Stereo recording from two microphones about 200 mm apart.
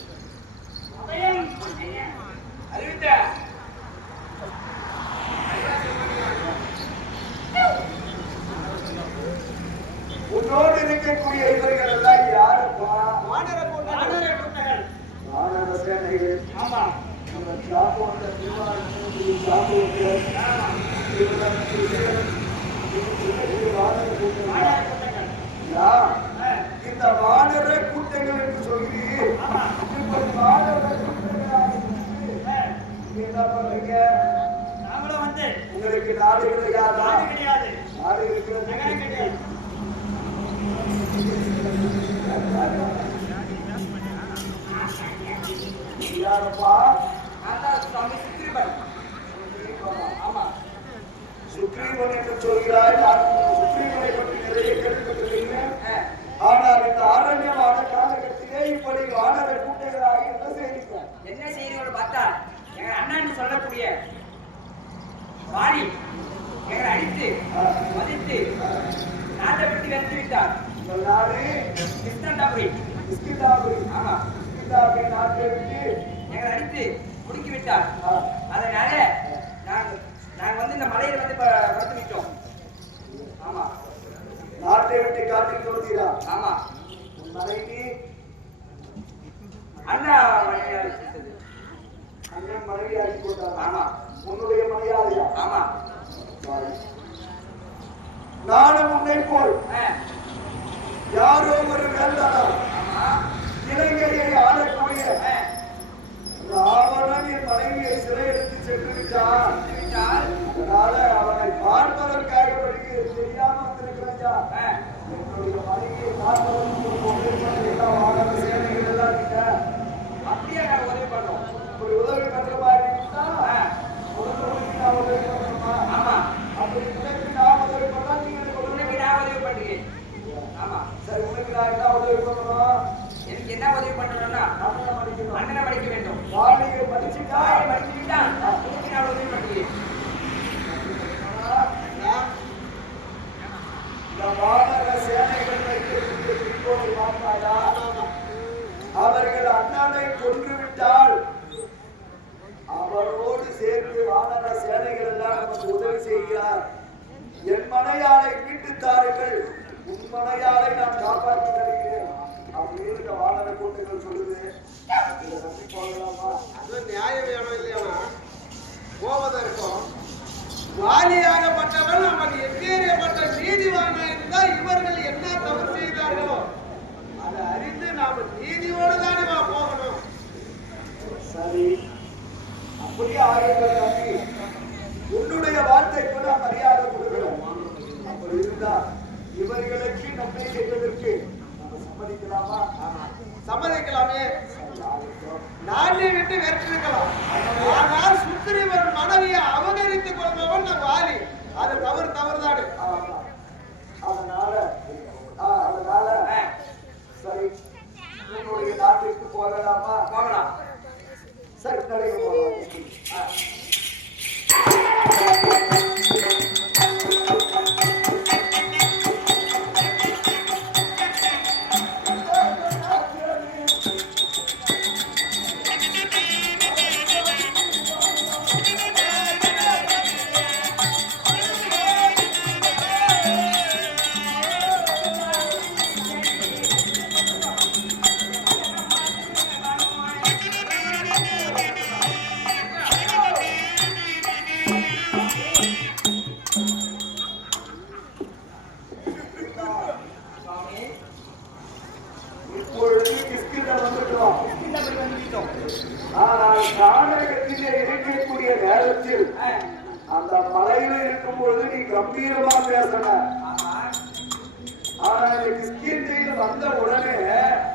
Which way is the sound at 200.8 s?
Centre (ahead or behind).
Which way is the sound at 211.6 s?
Centre (ahead or behind).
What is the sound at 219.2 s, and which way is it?
Music, 15° right (ahead or behind).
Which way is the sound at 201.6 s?
Centre (ahead or behind).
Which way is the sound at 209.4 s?
30° right (ahead or behind).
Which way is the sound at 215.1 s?
15° right (ahead or behind).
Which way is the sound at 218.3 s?
35° right (ahead or behind).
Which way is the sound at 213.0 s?
10° left (ahead or behind).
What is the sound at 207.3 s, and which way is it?
Bow-wow, 25° right (ahead or behind).